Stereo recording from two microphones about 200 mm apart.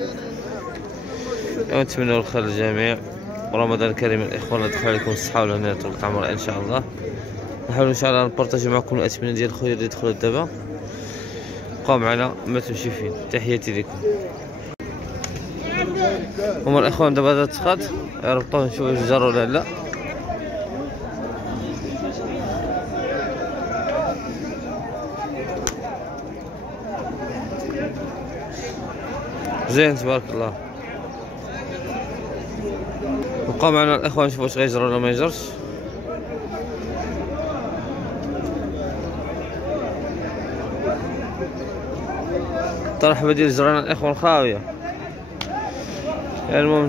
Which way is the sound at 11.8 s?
Centre (ahead or behind).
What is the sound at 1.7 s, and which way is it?
Speech, centre (ahead or behind).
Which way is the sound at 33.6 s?
10° left (ahead or behind).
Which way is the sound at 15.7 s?
60° right (ahead or behind).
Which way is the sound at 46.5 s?
10° right (ahead or behind).